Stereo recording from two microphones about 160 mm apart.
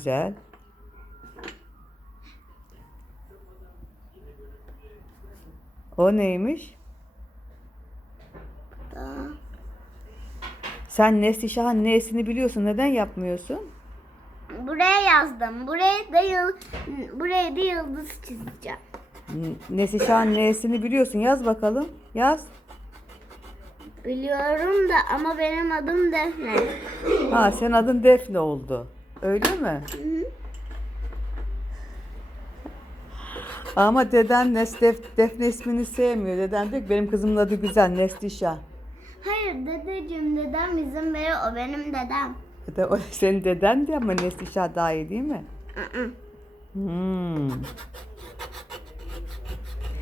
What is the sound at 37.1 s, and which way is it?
A woman's voice, 15° left (ahead or behind).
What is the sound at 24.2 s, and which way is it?
A man's voice, 5° left (ahead or behind).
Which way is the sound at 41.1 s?
Centre (ahead or behind).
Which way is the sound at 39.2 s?
35° right (ahead or behind).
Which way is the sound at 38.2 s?
Centre (ahead or behind).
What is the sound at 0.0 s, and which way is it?
A woman's voice, 10° left (ahead or behind).